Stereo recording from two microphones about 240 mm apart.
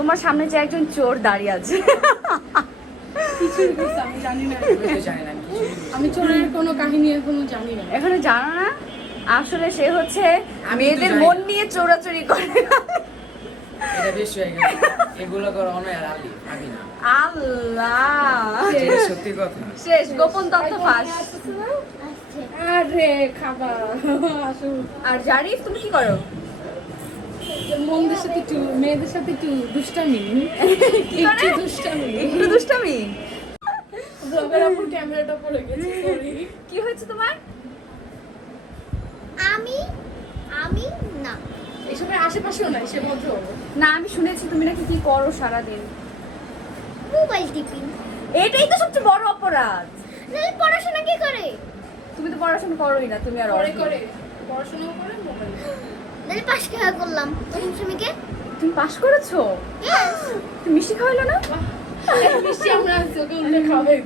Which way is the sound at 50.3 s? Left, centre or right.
Centre.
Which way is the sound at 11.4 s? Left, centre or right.
Centre.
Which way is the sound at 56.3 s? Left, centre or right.
Centre.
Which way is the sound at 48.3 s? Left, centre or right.
Centre.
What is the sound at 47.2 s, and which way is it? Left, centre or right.
Speech, centre.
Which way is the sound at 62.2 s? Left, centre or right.
Left.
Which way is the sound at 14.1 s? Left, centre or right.
Centre.